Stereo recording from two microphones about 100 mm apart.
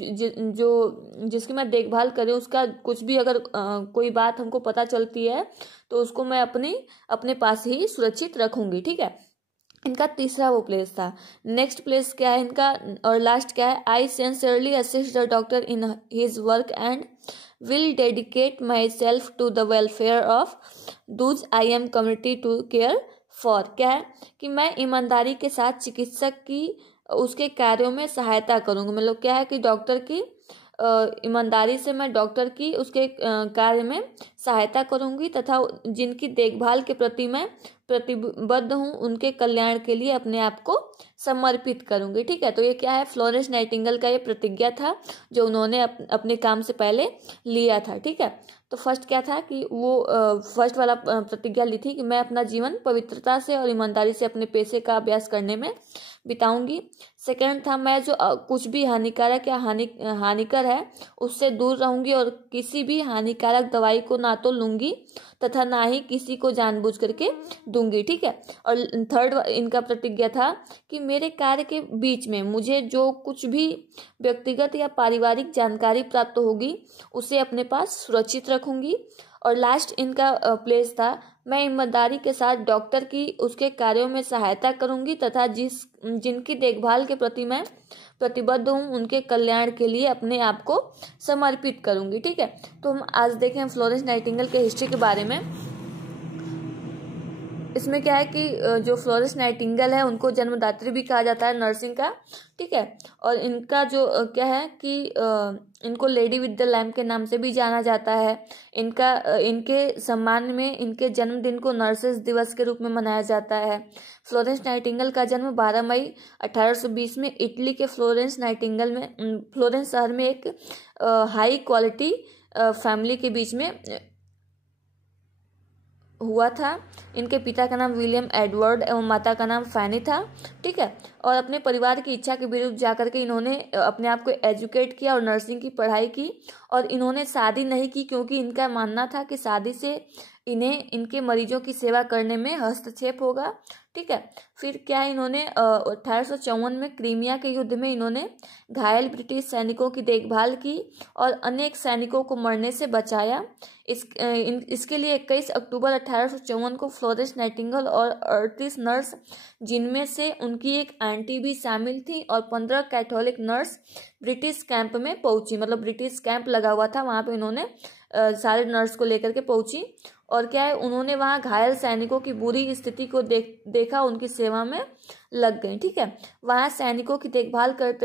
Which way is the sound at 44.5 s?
60° right (ahead or behind).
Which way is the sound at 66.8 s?
50° right (ahead or behind).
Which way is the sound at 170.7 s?
20° right (ahead or behind).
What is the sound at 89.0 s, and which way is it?
A woman's voice, 45° right (ahead or behind).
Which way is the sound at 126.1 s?
30° right (ahead or behind).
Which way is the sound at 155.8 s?
35° right (ahead or behind).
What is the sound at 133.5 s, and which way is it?
A woman's voice, 30° right (ahead or behind).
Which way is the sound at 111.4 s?
25° right (ahead or behind).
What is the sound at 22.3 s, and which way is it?
A woman's voice, 60° right (ahead or behind).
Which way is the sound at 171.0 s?
35° right (ahead or behind).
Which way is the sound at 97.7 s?
35° right (ahead or behind).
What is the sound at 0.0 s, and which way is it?
A woman's voice, 40° right (ahead or behind).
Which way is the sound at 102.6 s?
45° right (ahead or behind).